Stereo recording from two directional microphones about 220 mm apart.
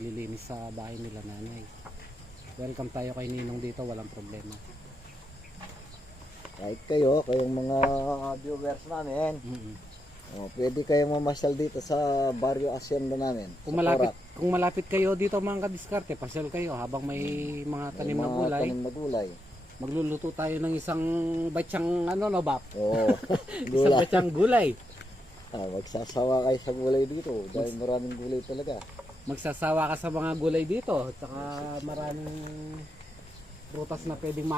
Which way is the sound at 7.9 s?
5° left (ahead or behind).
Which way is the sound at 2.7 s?
15° right (ahead or behind).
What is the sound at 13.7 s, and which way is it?
Speech, 10° right (ahead or behind).